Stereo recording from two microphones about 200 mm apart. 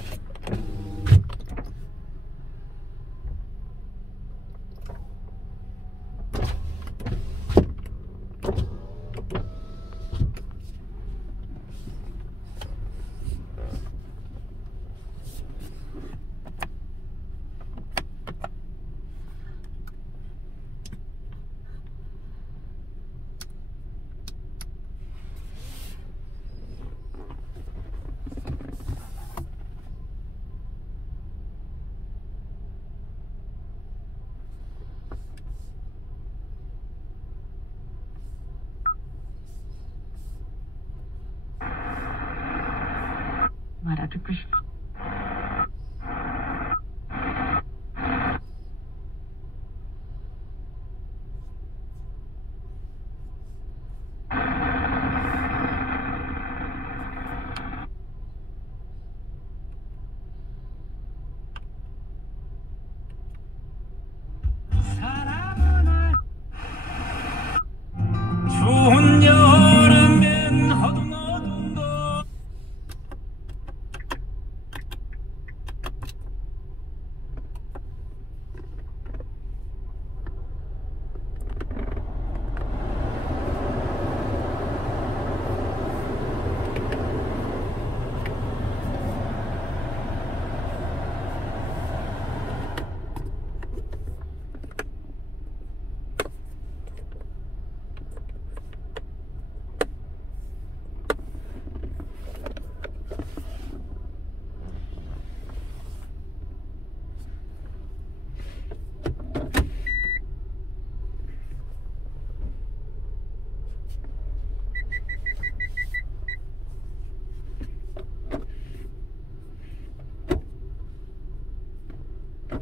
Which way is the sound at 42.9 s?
45° left (ahead or behind).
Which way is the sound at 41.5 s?
45° left (ahead or behind).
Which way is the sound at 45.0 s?
40° left (ahead or behind).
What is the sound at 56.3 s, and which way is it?
Vehicle, 45° left (ahead or behind).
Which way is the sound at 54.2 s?
45° left (ahead or behind).